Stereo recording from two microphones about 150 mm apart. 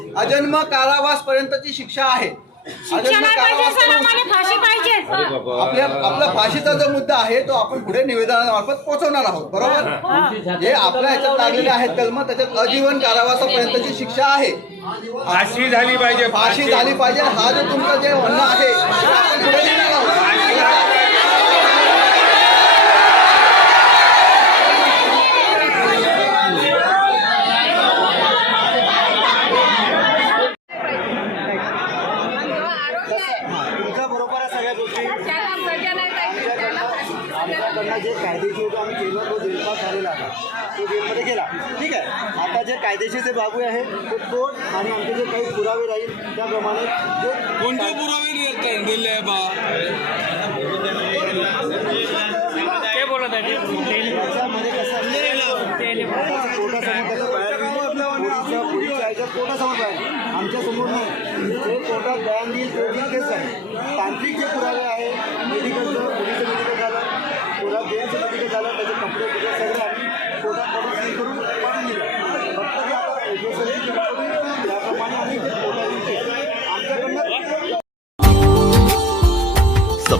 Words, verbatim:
अजन्म कारावास पर्यंतची शिक्षा आहे. आपल्या आपला फाशीचा जो मुद्दा आहे तो आपण पुढे निवेदनामार्फत पोहोचवणार आहोत. बरोबर. जे आपल्या ह्याच्यात लागलेले आहेत कलम त्याच्यात आजीवन कारावासापर्यंतची शिक्षा आहे. फाशी झाली पाहिजे. फाशी झाली पाहिजे. हा जो तुमचं जे म्हणणं आहे आपण पुढे नेणार आहोत. जे कायदेशीर होतं आम्ही केलं तो जेलपास झालेला होता, तो जेलमध्ये गेला. ठीक आहे. आता जे कायदेशीर जे बाबू आहेत ते कोर्ट आणि आमचे जे काही पुरावे राहील त्याप्रमाणे जे कोणते पुरावे दिले आहे बा ते बोलत आहे. त्याच्यामध्ये कसं कोर्टासमोर कसं बाहेर पोलीसच्या ह्याच्यात कोर्टासमोर बाहेर आमच्यासमोर नाही. जे कोर्टात बयान देईल ते देईल तेच आहे. तांत्रिक जे पुरावे आहे मेडिकलचं पोलीसचं मेडिकल झालं पुरा बेनचं मेडिकल झालं त्याचे कपडे वगैरे सगळे आम्ही कोर्टात सील करून पाठवून दिलं. फक्त ते आता एजन्सी त्याप्रमाणे आम्ही कोर्टात आमच्याकडनं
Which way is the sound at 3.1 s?
55° left (ahead or behind).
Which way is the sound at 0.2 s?
20° right (ahead or behind).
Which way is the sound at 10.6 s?
20° right (ahead or behind).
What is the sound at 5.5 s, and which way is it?
A man's voice, 20° right (ahead or behind).